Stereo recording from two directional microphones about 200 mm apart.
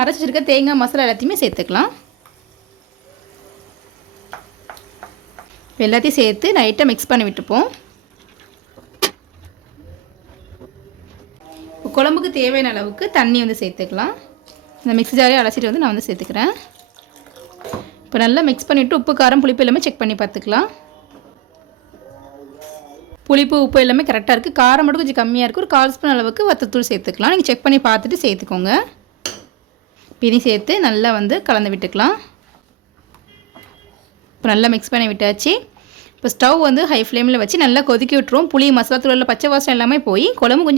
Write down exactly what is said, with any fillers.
அரைச்சி வச்சிருக்க தேங்காய் மசாலா எல்லாத்தையுமே சேர்த்துக்கலாம். எல்லாத்தையும் சேர்த்து லைட்டாக மிக்ஸ் பண்ணி விட்டுப்போம். குழம்புக்கு தேவையான அளவுக்கு தண்ணி வந்து சேர்த்துக்கலாம். இந்த மிக்ஸி ஜாரியை அலசிட்டு வந்து நான் வந்து சேர்த்துக்கிறேன். இப்போ நல்லா மிக்ஸ் பண்ணிவிட்டு உப்பு காரம் புளிப்பு எல்லாமே செக் பண்ணி பார்த்துக்கலாம். புளிப்பு உப்பு எல்லாமே கரெக்டாக இருக்குது. காரம் மட்டும் கொஞ்சம் கம்மியாக இருக்குது. ஒரு கால் ஸ்பூன் அளவுக்கு வத்தத்தூள் சேர்த்துக்கலாம். நீங்கள் செக் பண்ணி பார்த்துட்டு சேர்த்துக்கோங்க. இதையும் சேர்த்து நல்லா வந்து கலந்து விட்டுக்கலாம். இப்போ நல்லா மிக்ஸ் பண்ணி விட்டாச்சு. இப்போ ஸ்டவ் வந்து ஹை ஃப்ளேமில் வச்சு நல்லா கொதிக்க விட்டுருவோம். புளி மசாலா தூளில் பச்சை வாசம் எல்லாமே போய் குழம்பு கொஞ்சம்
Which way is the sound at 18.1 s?
50° right (ahead or behind).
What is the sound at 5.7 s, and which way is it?
A woman's voice, 50° right (ahead or behind).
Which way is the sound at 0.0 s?
25° right (ahead or behind).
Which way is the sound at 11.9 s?
40° right (ahead or behind).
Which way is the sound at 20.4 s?
50° right (ahead or behind).